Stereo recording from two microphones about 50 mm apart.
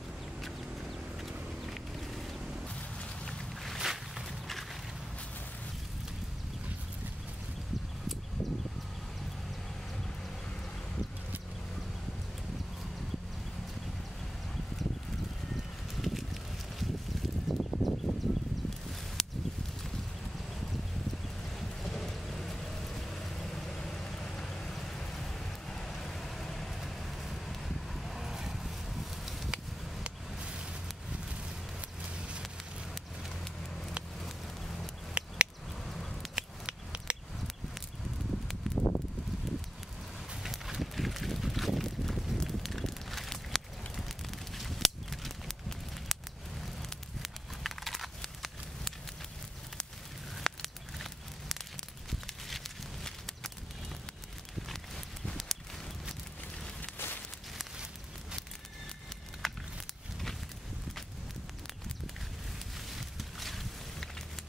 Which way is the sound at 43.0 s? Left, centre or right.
Centre.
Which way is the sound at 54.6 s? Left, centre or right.
Centre.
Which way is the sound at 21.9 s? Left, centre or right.
Centre.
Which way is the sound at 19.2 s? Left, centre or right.
Centre.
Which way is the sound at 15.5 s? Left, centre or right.
Centre.